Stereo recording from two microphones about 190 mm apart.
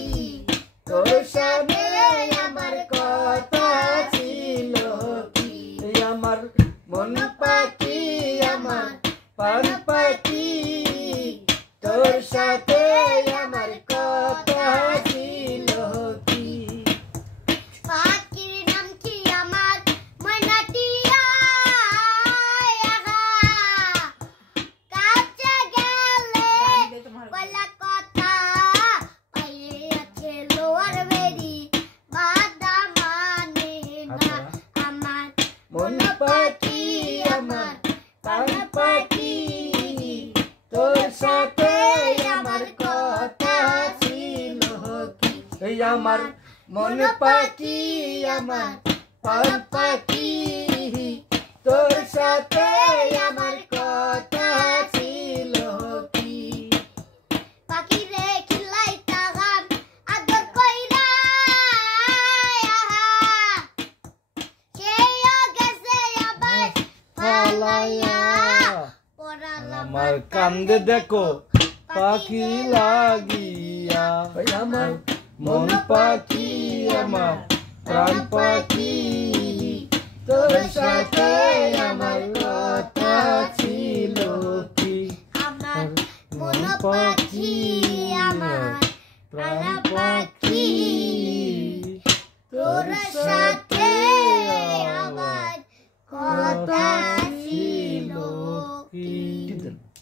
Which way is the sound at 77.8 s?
5° left (ahead or behind).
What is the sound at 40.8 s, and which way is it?
Female singing, 5° left (ahead or behind).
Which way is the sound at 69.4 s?
5° left (ahead or behind).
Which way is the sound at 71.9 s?
10° left (ahead or behind).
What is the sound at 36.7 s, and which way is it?
Hands, 5° left (ahead or behind).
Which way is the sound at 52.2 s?
15° left (ahead or behind).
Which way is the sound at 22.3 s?
10° left (ahead or behind).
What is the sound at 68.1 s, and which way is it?
Music, centre (ahead or behind).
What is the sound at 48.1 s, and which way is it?
Child singing, centre (ahead or behind).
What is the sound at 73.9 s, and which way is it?
Music, 25° left (ahead or behind).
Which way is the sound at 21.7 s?
10° left (ahead or behind).